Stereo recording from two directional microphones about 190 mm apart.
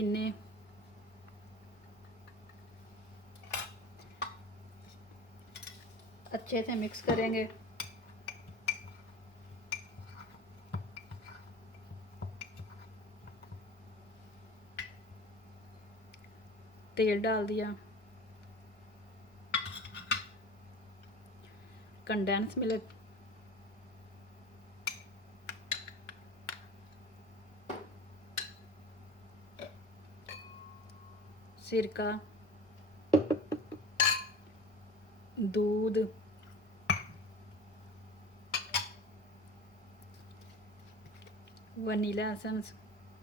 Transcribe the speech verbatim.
പിന്നെ अच्छे से मिक्स करेंगे। तेल डाल दिया, कंडेंस मिल्क, सिरका, दूध, वनीला एसेंस,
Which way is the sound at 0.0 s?
60° left (ahead or behind).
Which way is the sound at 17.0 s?
60° left (ahead or behind).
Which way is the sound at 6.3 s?
50° left (ahead or behind).